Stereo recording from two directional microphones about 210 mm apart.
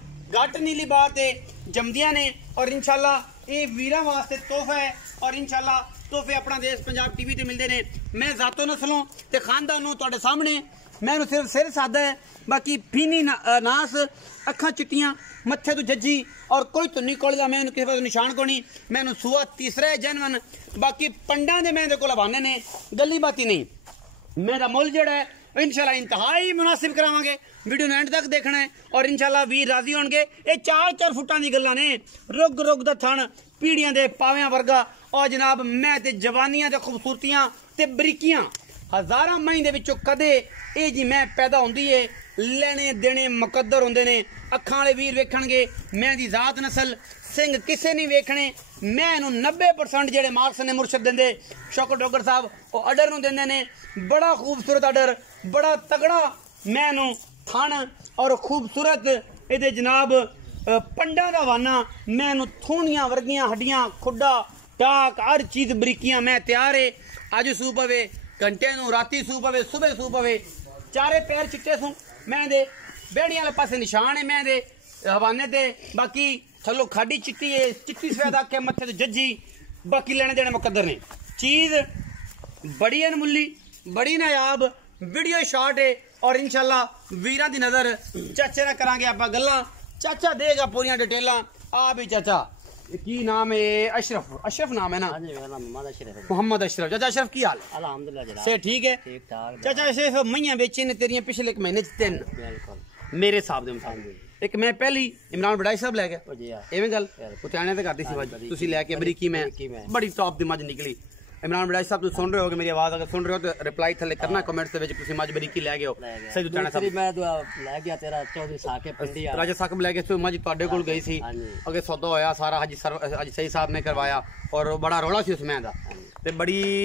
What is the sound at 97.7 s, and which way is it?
Speech, 35° right (ahead or behind).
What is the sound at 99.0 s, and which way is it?
A man's voice, 45° right (ahead or behind).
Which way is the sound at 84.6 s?
50° right (ahead or behind).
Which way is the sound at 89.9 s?
20° right (ahead or behind).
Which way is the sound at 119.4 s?
10° left (ahead or behind).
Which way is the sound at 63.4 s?
15° right (ahead or behind).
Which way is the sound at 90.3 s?
5° right (ahead or behind).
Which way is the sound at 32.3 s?
25° right (ahead or behind).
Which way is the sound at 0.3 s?
30° left (ahead or behind).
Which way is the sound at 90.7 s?
10° left (ahead or behind).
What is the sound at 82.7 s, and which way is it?
Speech, 45° right (ahead or behind).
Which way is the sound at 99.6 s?
35° right (ahead or behind).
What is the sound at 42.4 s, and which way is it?
A man's voice, 55° right (ahead or behind).